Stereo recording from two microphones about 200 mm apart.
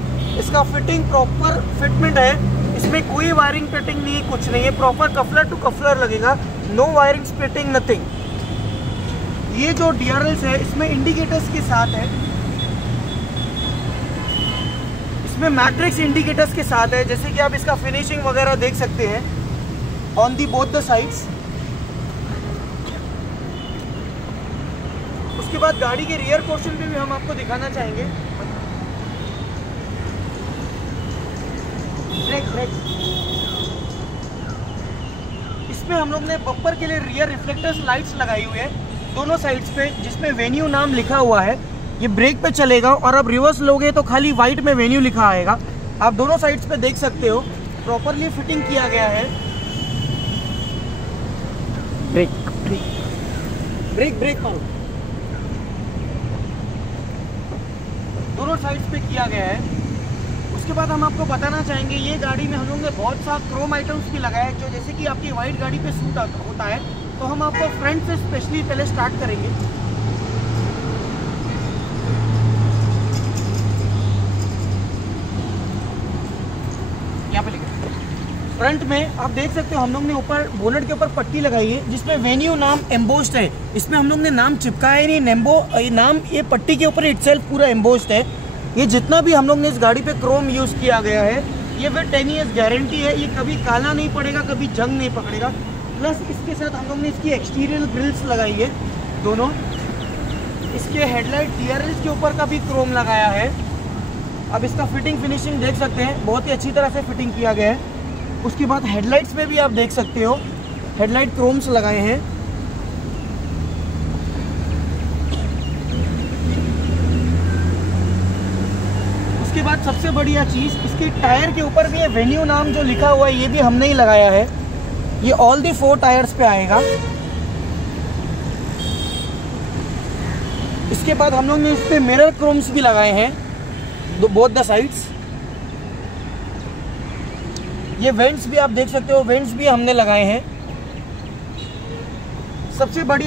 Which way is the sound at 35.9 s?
10° right (ahead or behind).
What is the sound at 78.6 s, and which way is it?
Speech, 5° right (ahead or behind).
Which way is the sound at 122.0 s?
15° right (ahead or behind).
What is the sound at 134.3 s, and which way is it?
Speech, 30° right (ahead or behind).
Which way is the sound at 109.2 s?
20° right (ahead or behind).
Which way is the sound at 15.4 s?
10° left (ahead or behind).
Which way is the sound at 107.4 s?
Centre (ahead or behind).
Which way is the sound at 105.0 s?
10° right (ahead or behind).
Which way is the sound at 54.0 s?
40° right (ahead or behind).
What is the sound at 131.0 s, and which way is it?
Speech, 25° right (ahead or behind).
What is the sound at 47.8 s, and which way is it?
Speech, 20° right (ahead or behind).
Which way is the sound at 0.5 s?
25° left (ahead or behind).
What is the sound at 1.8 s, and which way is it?
Speech, 15° left (ahead or behind).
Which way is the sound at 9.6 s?
10° left (ahead or behind).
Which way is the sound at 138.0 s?
20° right (ahead or behind).